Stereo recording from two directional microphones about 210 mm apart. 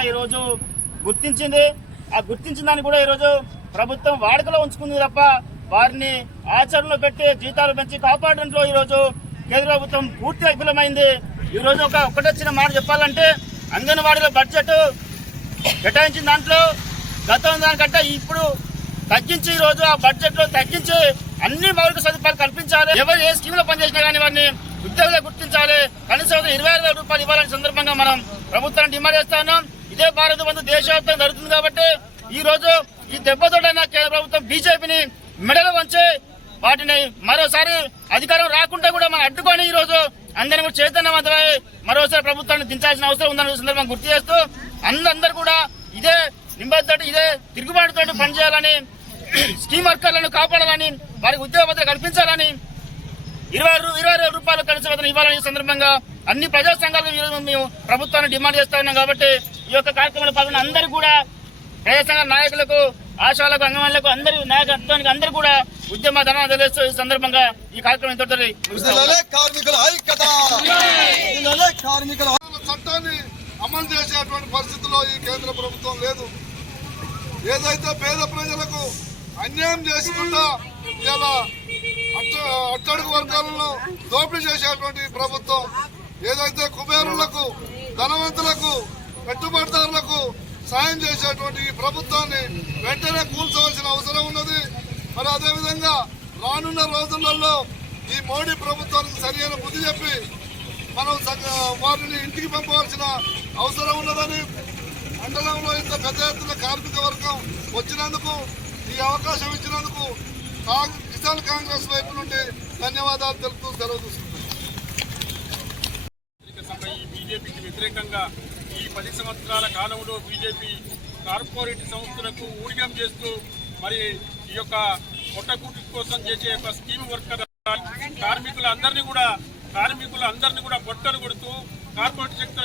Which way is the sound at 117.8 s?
Centre (ahead or behind).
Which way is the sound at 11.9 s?
5° right (ahead or behind).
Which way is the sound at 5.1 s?
35° right (ahead or behind).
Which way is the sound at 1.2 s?
35° right (ahead or behind).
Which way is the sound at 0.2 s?
10° right (ahead or behind).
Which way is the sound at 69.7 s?
25° left (ahead or behind).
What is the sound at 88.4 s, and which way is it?
Vehicle, centre (ahead or behind).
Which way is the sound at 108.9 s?
Centre (ahead or behind).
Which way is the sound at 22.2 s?
5° right (ahead or behind).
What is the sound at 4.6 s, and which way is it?
A man's voice, 10° right (ahead or behind).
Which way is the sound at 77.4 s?
Centre (ahead or behind).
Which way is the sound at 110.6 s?
5° right (ahead or behind).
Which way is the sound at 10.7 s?
35° right (ahead or behind).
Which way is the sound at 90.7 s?
Centre (ahead or behind).